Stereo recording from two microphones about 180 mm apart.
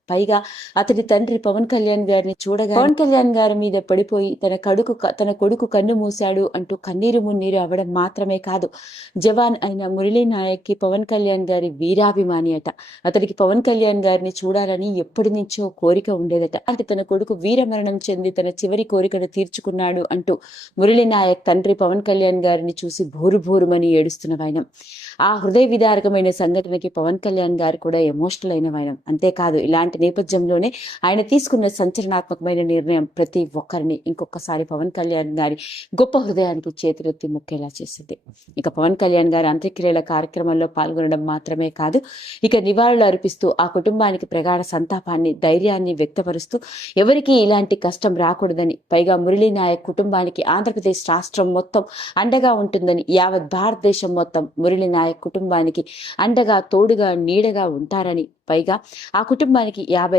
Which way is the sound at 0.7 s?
25° left (ahead or behind).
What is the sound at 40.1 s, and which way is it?
A woman's voice, 30° left (ahead or behind).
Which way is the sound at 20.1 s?
35° left (ahead or behind).